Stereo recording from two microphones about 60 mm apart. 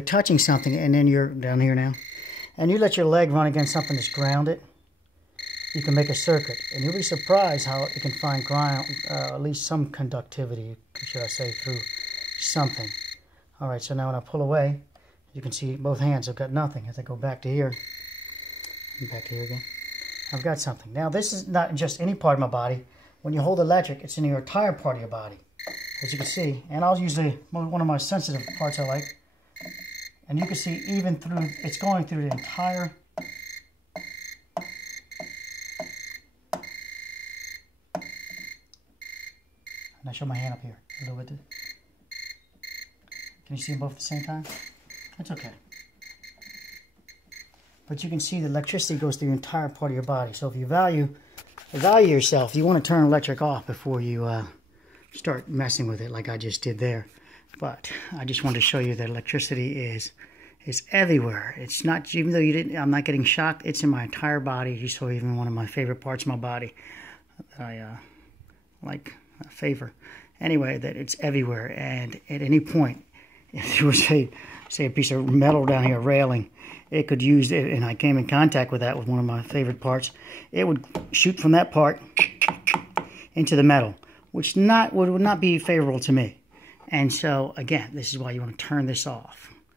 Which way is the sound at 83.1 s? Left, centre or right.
Left.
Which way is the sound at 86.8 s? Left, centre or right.
Left.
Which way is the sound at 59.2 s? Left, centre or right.
Left.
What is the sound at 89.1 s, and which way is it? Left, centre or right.
Speech, left.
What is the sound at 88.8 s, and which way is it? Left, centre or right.
Speech, left.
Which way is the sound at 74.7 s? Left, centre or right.
Left.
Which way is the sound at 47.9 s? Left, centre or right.
Left.